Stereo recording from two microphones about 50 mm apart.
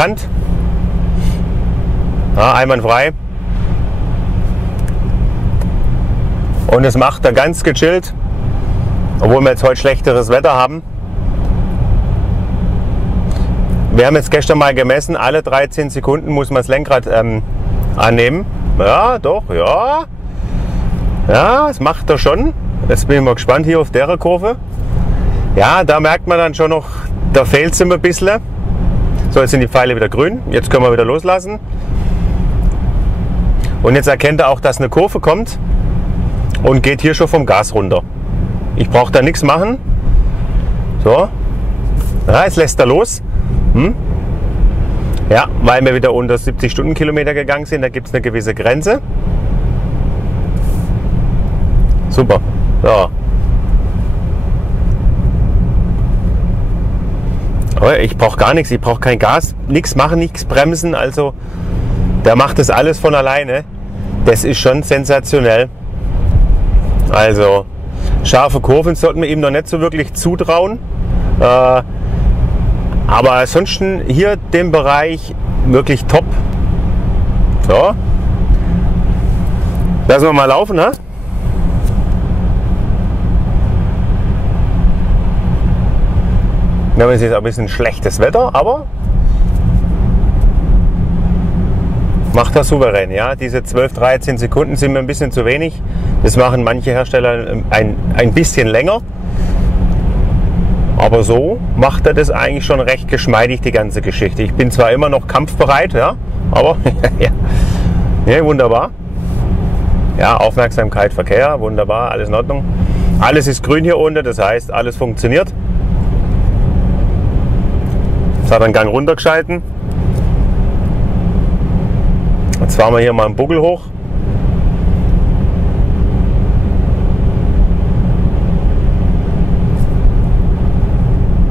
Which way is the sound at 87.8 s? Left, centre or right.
Centre.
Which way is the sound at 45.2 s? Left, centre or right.
Centre.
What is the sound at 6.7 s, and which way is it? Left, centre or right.
Speech, centre.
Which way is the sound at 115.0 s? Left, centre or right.
Centre.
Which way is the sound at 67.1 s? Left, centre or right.
Centre.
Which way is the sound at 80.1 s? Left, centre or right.
Right.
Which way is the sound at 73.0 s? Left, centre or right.
Centre.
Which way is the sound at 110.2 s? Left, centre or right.
Centre.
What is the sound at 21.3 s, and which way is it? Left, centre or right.
Speech, centre.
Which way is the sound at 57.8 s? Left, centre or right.
Centre.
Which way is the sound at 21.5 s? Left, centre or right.
Right.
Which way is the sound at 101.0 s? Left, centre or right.
Centre.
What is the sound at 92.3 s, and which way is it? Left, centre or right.
Speech, centre.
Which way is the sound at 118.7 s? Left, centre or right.
Centre.